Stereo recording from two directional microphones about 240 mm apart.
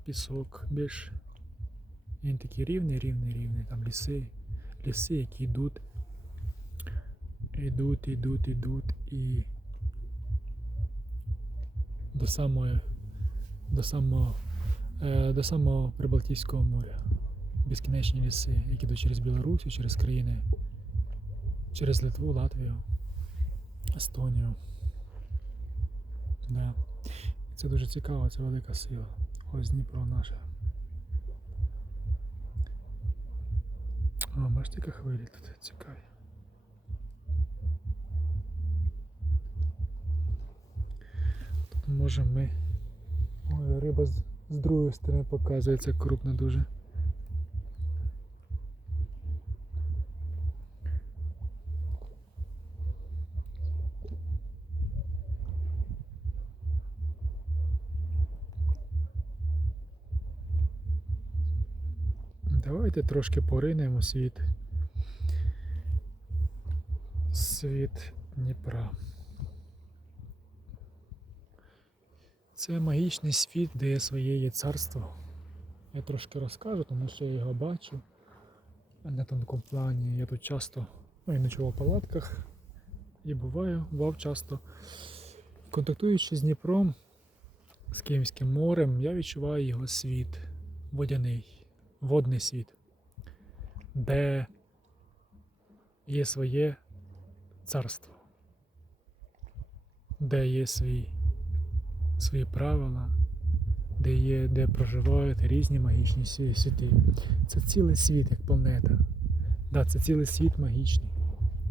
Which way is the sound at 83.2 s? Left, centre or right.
Centre.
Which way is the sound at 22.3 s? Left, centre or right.
Right.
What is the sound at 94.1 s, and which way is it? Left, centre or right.
Speech, centre.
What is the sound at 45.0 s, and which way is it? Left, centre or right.
Speech, centre.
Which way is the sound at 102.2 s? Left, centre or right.
Centre.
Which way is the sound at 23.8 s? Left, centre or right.
Right.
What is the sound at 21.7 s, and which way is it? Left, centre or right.
Speech, right.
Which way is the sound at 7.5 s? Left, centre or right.
Centre.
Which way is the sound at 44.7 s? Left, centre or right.
Centre.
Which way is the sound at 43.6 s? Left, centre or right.
Centre.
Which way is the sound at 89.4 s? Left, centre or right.
Centre.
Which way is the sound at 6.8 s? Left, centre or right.
Centre.